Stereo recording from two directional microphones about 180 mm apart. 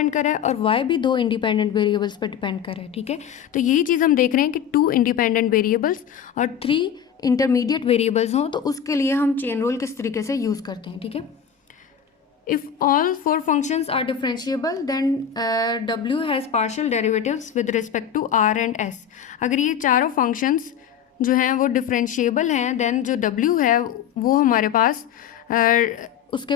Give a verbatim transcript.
कर रहा है और y भी दो इंडिपेंडेंट वेरिएबल्स पर डिपेंड कर रहा है, ठीक है। तो यही चीज़ हम देख रहे हैं कि टू इंडिपेंडेंट वेरिएबल्स और थ्री इंटरमीडिएट वेरिएबल्स हों तो उसके लिए हम चेन रूल किस तरीके से यूज़ करते हैं, ठीक है। If all four functions are differentiable then W has partial derivatives with respect to are and S. अगर ये चारों फंक्शंस जो हैं वो डिफरेंशिएबल हैं देन जो डब्ल्यू है वो हमारे पास uh, उसके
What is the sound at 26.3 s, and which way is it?
Speech, 25° left (ahead or behind).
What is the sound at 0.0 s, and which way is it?
A woman's voice, 45° left (ahead or behind).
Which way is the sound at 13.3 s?
45° left (ahead or behind).